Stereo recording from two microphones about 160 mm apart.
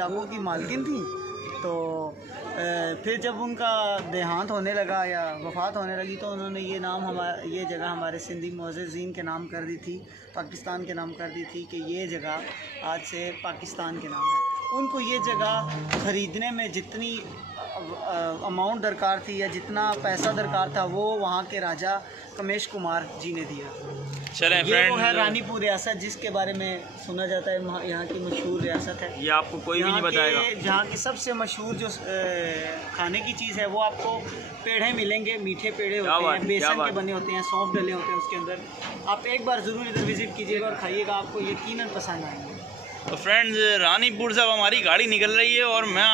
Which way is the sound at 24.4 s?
Centre (ahead or behind).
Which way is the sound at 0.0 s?
15° right (ahead or behind).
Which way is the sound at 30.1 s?
15° right (ahead or behind).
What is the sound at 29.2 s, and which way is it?
Speech, 15° left (ahead or behind).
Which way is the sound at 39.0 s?
10° right (ahead or behind).